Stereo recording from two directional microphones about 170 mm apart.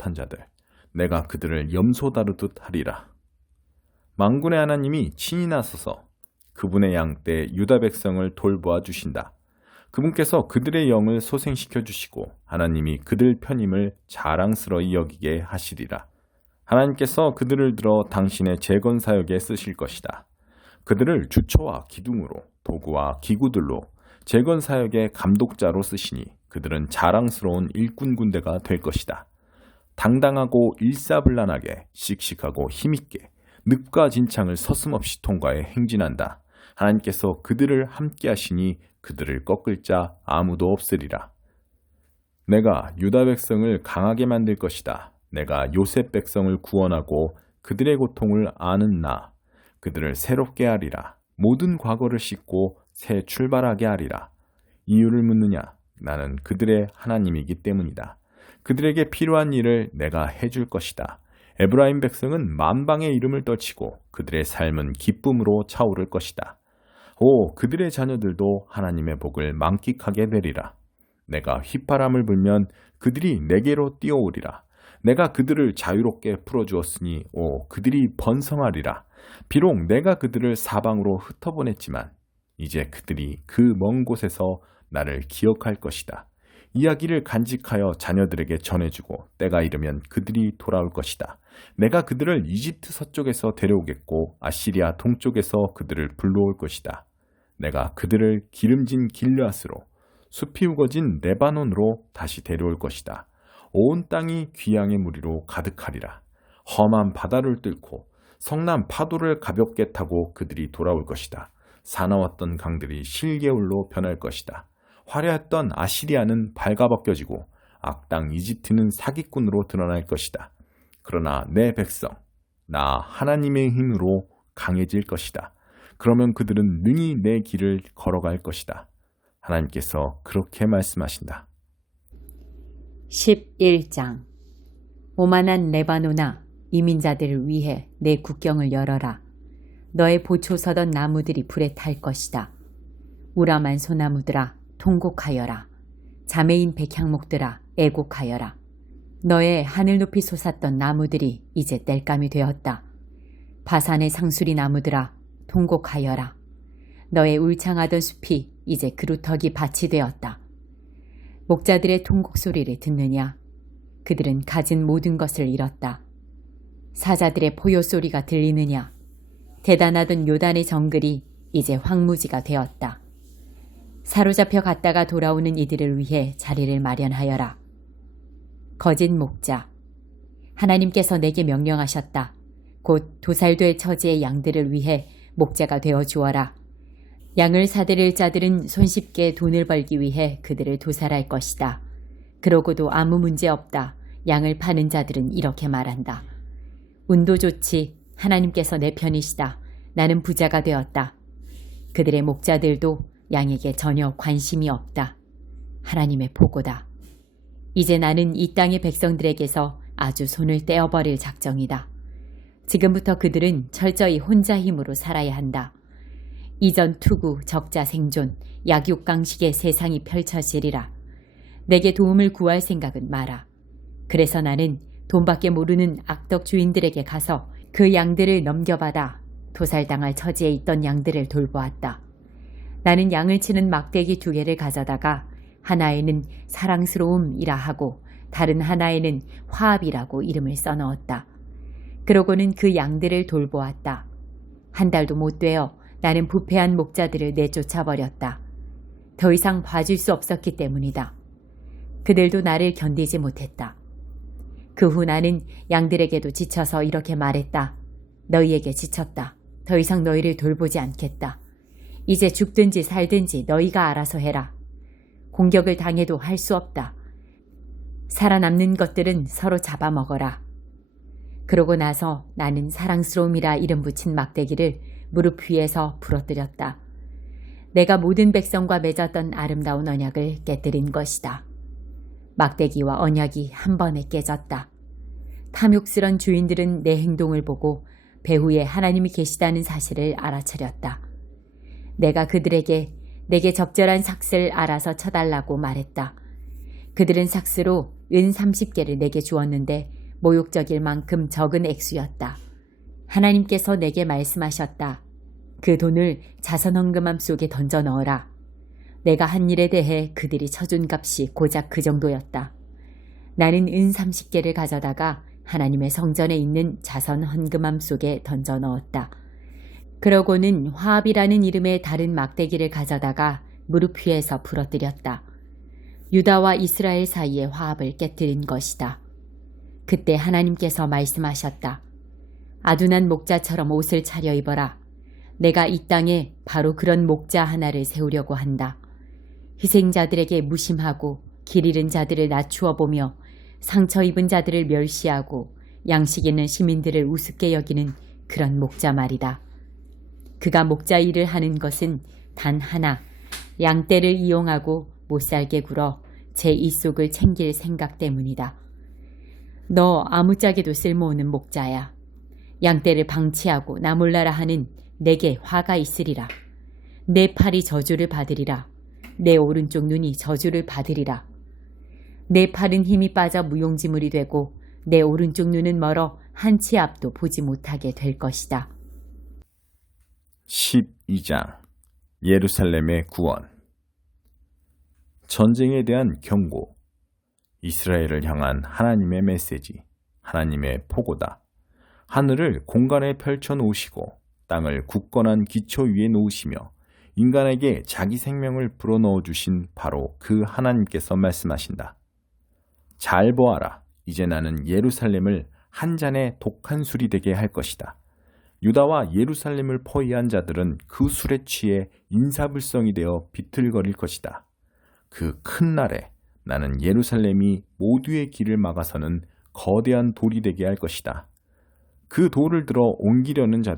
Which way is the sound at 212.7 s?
25° right (ahead or behind).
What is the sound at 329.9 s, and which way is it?
A woman's voice, 20° right (ahead or behind).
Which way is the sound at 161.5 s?
20° right (ahead or behind).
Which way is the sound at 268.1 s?
15° right (ahead or behind).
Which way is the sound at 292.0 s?
20° right (ahead or behind).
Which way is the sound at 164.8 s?
20° right (ahead or behind).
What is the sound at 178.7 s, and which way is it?
A woman's voice, 20° right (ahead or behind).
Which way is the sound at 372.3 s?
15° right (ahead or behind).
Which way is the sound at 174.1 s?
25° right (ahead or behind).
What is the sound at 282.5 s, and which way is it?
A woman's voice, 15° right (ahead or behind).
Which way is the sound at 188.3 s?
20° right (ahead or behind).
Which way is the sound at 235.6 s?
15° right (ahead or behind).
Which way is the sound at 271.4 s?
20° right (ahead or behind).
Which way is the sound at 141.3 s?
15° right (ahead or behind).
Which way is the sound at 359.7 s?
25° right (ahead or behind).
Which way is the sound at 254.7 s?
15° right (ahead or behind).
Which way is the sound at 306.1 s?
20° right (ahead or behind).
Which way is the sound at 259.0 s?
15° right (ahead or behind).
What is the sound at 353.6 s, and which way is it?
A woman's voice, 20° right (ahead or behind).